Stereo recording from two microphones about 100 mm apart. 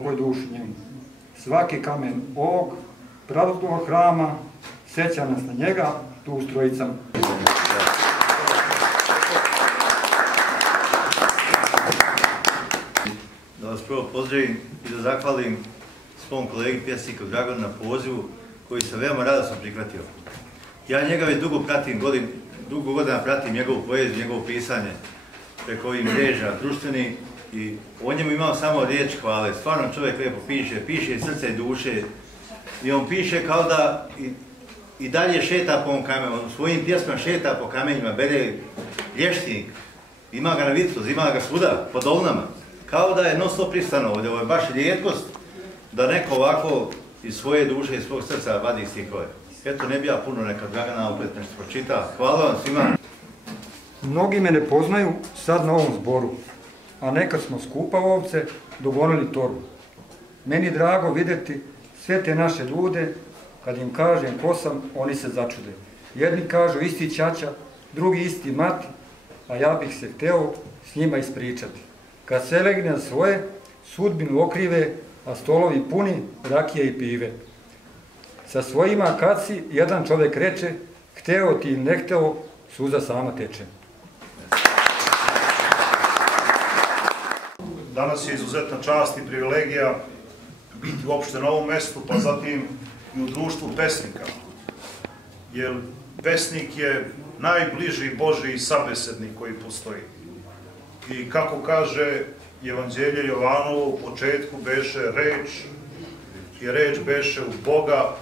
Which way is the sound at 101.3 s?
Centre (ahead or behind).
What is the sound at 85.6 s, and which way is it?
Applause, 5° right (ahead or behind).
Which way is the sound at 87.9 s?
Centre (ahead or behind).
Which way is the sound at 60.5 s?
5° right (ahead or behind).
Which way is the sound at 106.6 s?
Centre (ahead or behind).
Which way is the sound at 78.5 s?
Centre (ahead or behind).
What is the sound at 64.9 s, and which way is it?
Speech, centre (ahead or behind).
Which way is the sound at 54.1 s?
5° right (ahead or behind).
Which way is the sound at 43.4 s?
10° right (ahead or behind).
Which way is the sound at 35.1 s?
10° right (ahead or behind).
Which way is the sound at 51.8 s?
15° right (ahead or behind).